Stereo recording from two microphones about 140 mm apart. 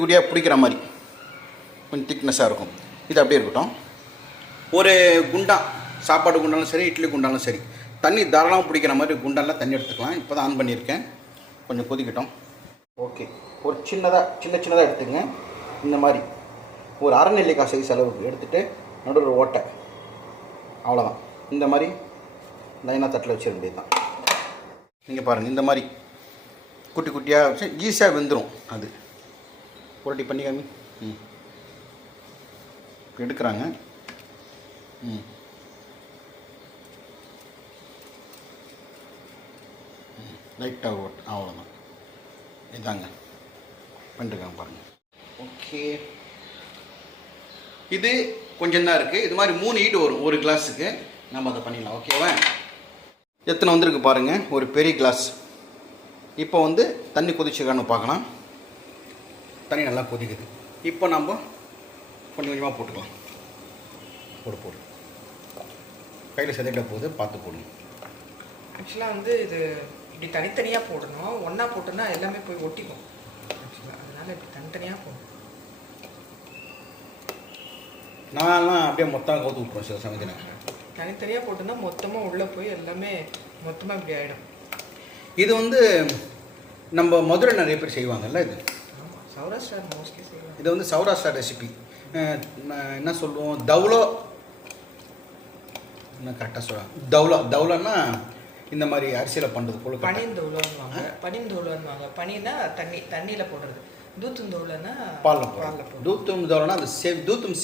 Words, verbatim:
இப்படியாக பிடிக்கிற மாதிரி கொஞ்சம் திக்னஸாக இருக்கும். இது அப்படியே இருக்கட்டும். ஒரு குண்டான், சாப்பாடு குண்டாலும் சரி, இட்லி குண்டாலும் சரி, தண்ணி தாராளமாக பிடிக்கிற மாதிரி குண்டானில் தண்ணி எடுத்துக்கலாம். இப்போ தான் ஆன் பண்ணியிருக்கேன், கொஞ்சம் கொதிக்கட்டும். ஓகே, ஒரு சின்னதாக சின்ன சின்னதாக எடுத்துங்க. இந்த மாதிரி ஒரு அரை நெல்லிக்காய் சைஸ் அளவுக்கு எடுத்துகிட்டு நடுவில் ஓட்டை, அவ்வளோதான். இந்த மாதிரி லைனாக தட்டில் வச்சிட வேண்டியது தான். நீங்கள் பாருங்கள், இந்த மாதிரி குட்டி குட்டியாக வச்சு ஈஸியாக வெந்துடும். அது புரட்டி பண்ணி காமி. ம் எடுக்கிறாங்க. ம் லைட்டாக ஓட்டு, அவ்வளோதான். இதாங்க பண்ணிருக்காங்க பாருங்கள். ஓகே, இது கொஞ்சம் தான் இருக்குது. இது மாதிரி மூணு ஈடு வரும் ஒரு கிளாஸுக்கு. நம்ம அதை பண்ணிடலாம். ஓகேவா? எத்தனை வந்திருக்கு பாருங்கள், ஒரு பெரிய கிளாஸ். இப்போ வந்து தண்ணி கொதிச்சுக்கான்னு பார்க்கலாம். தண்ணி நல்லா கொதிக்குது. இப்போ நம்ம கொஞ்சம் கொஞ்சமாக போட்டுக்கலாம். போடு போடு, கையில் செதைக்கிட்ட போது பார்த்து போடணும். ஆக்சுவலாக வந்து இது இப்படி தனித்தனியாக போடணும். ஒன்றா போட்டோன்னா எல்லாமே போய் ஒட்டிக்கும். ஆக்சுவலாக அதனால் இப்படி தனித்தனியாக போடணும். நான்லாம் அப்படியே மொத்தமாக கவுத்து விட்ருவோம் சில சமயத்தில். தனித்தனியாக போட்டோன்னா மொத்தமாக உள்ளே போய் எல்லாமே மொத்தமாக இப்படி ஆகிடும். இது வந்து நம்ம மதுரை நிறைய பேர் செய்வாங்கல்ல. இது ஆமாம், சௌராஷ்டிரா மோஸ்ட்லி செய்வாங்க. இது வந்து சௌராஷ்டிரா ரெசிபி. என்ன சொல்லுவோம், தௌலோ, என்ன கரெக்டாக சொல்லுவாங்க, தௌலா. தௌலான்னா இந்த மாதிரி அரிசியில் பண்ணுறது போல. பனிந்தௌலான்வாங்க. பனிந்தௌலான்வாங்க. பனின்னா தண்ணி, தண்ணியில் போடுறது. தூத்தும் தௌலான்னா பாலில் போடுறது. தூத்தும் தௌலான்னா அது சேவ் தூத்தும்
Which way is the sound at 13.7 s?
40° left (ahead or behind).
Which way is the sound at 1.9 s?
5° right (ahead or behind).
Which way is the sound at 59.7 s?
5° left (ahead or behind).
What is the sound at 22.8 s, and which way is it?
Speech, 45° left (ahead or behind).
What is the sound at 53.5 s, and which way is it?
A man's voice, 5° left (ahead or behind).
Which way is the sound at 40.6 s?
10° left (ahead or behind).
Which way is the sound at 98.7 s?
15° left (ahead or behind).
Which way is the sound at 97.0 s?
Centre (ahead or behind).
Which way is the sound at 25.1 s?
5° left (ahead or behind).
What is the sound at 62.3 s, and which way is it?
A man's voice, 5° right (ahead or behind).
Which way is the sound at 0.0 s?
5° right (ahead or behind).